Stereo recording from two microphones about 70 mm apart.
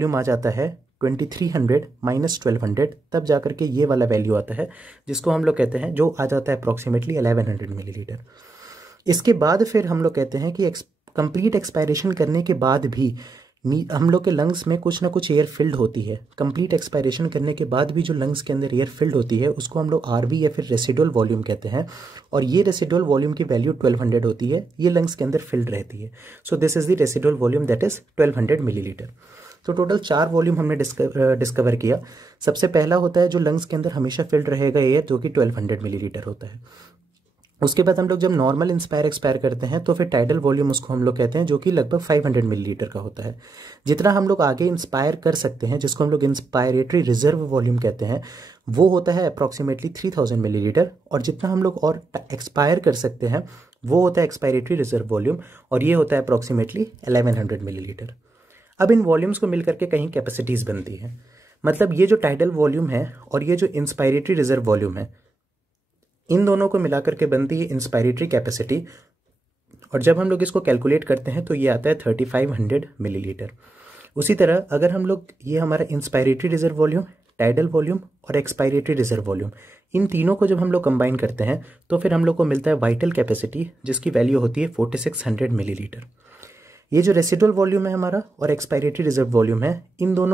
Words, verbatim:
Volume आ जाता है twenty three hundred minus twelve hundred, तब जाकर के ये वाला वैल्यू आता है जिसको हम लोग कहते हैं, जो आ जाता है अप्रॉक्सीमेटली इलेवन हंड्रेड मिलीलीटर। इसके बाद फिर हम लोग कहते हैं कि एक्स कंप्लीट एक्सपायरेशन करने के बाद भी हम लोग के लंग्स में कुछ ना कुछ एयर फिल्ड होती है। कंप्लीट एक्सपायरेशन करने के बाद भी जो लंग्स के अंदर एयर फिल्ड होती है उसको हम लोग आरवी या फिर रेसिडुअल वॉल्यूम कहते हैं, और ये रेसिडुअल वॉल्यूम की वैल्यू ट्वेल्व हंड्रेड होती है, ये लंग्स के अंदर फिल्ड रहती है। So this is the residual volume that is twelve hundred millilitre. तो टोटल चार वॉल्यूम हमने डिस्कवर डिस्कवर किया। सबसे पहला होता है जो लंग्स के अंदर हमेशा फिल्ड रहेगा एयर, जो कि ट्वेल्व हंड्रेड मिलीलीटर होता है। उसके बाद हम लोग जब नॉर्मल इंस्पायर एक्सपायर करते हैं तो फिर टाइडल वॉल्यूम उसको हम लोग कहते हैं, जो कि लगभग फाइव हंड्रेड मिलीलीटर का होता है। जितना हम लोग आगे इंस्पायर कर सकते हैं, जिसको हम लोग इंस्पायरेटरी रिजर्व वॉल्यूम कहते हैं, वो होता है अप्रॉक्सीमेटली थ्री थाउजेंड मिलीलीटर, और जितना हम लोग और एक्सपायर कर सकते हैं वो होता है एक्सपायरेटरी रिजर्व वॉल्यूम, और ये होता है अप्रॉक्सीमेटली इलेवन हंड्रेड मिलीलीटर। अब इन वॉल्यूम्स को मिलकर के कहीं कैपेसिटीज़ बनती है, मतलब ये जो टाइडल वॉल्यूम है और ये जो इंस्पायरेटरी रिजर्व वॉल्यूम है, इन दोनों को मिलाकर के बनती है इंस्पायरेटरी कैपेसिटी, और जब हम लोग इसको कैलकुलेट करते हैं तो ये आता है थर्टी फाइव हंड्रेड मिलीलीटर। उसी तरह अगर हम लोग ये हमारा inspiratory reserve volume, tidal volume और एक्सपायरेटरी रिजर्व वॉल्यूम, इन तीनों को जब हम लोग कंबाइन करते हैं तो फिर हम लोग को मिलता है वाइटल कैपेसिटी, जिसकी वैल्यू होती है फोर्टी सिक्स हंड्रेड मिलीलीटर। ये जो रेसिडुअल वॉल्यूम है हमारा और एक्सपायरेटरी रिजर्व वॉल्यूम है, इन दोनों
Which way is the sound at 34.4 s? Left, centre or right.
Right.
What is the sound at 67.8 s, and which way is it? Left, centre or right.
Speech, right.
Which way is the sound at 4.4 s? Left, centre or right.
Right.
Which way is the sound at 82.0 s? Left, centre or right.
Centre.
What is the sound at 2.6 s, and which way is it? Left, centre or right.
Speech, right.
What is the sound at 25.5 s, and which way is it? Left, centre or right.
Speech, right.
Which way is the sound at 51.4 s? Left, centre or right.
Right.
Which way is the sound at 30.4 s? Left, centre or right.
Right.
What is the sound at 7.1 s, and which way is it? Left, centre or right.
Speech, right.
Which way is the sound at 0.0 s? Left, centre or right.
Right.